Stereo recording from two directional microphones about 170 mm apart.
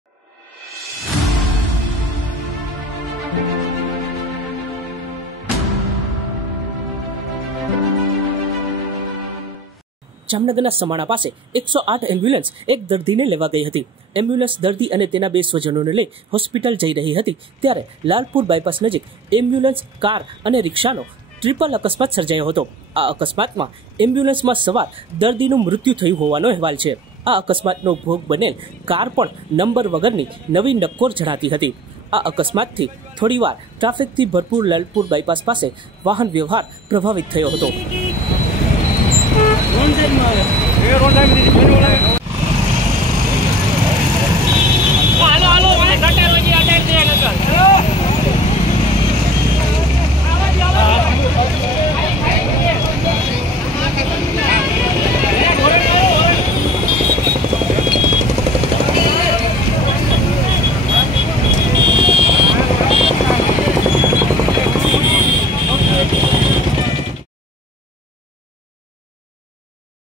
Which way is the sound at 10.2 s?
30° right (ahead or behind).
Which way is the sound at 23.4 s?
30° right (ahead or behind).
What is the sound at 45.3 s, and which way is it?
Vehicle, 30° right (ahead or behind).